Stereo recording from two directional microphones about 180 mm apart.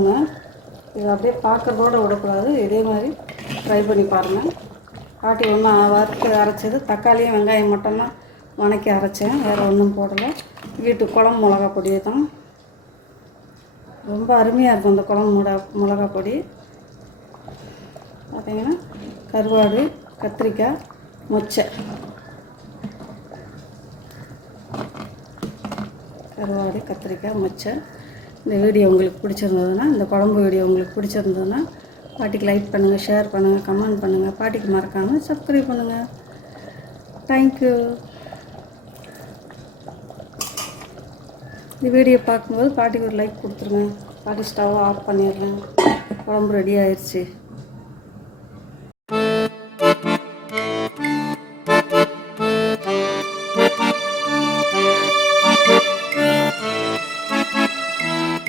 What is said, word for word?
இதை அப்படியே பார்க்குறதோடு விடக்கூடாது, இதே மாதிரி ஃப்ரை பண்ணி பாருங்கள். காட்டி ஒன்றா வறுத்து அரைச்சது, தக்காளியும் வெங்காயம் மட்டும்தான் வணக்கி அரைச்சேன், வேறு ஒன்றும் போடலை. வீட்டு குழம்பு மிளகா பொடியை தான், ரொம்ப அருமையாக இருக்கும் அந்த குழம்பு மிளகா மிளகா பொடி. பார்த்திங்கன்னா கருவாடு, கத்திரிக்காய், மொச்சை, கருவாடு, கத்திரிக்காய், மொச்சை. இந்த வீடியோ உங்களுக்கு பிடிச்சிருந்ததுன்னா, இந்த குழம்பு வீடியோ உங்களுக்கு பிடிச்சிருந்ததுன்னா பாட்டிக்கு லைக் பண்ணுங்கள், ஷேர் பண்ணுங்கள், கமெண்ட் பண்ணுங்கள். பாட்டிக்கு மறக்காமல் சப்ஸ்கிரைப் பண்ணுங்கள். தேங்க்யூ. இந்த வீடியோ பார்க்கும்போது பாட்டிக்கு ஒரு லைக் கொடுத்துருங்க. பாட்டி ஸ்டவ் ஆஃப் பண்ணிடுறேன். குழம்பு ரெடி ஆயிடுச்சு.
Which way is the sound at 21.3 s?
65° left (ahead or behind).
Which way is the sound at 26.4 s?
70° left (ahead or behind).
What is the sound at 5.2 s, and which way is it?
A woman's voice, 65° left (ahead or behind).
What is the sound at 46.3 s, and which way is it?
A woman's voice, 70° left (ahead or behind).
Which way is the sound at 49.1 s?
Centre (ahead or behind).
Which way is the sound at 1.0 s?
60° left (ahead or behind).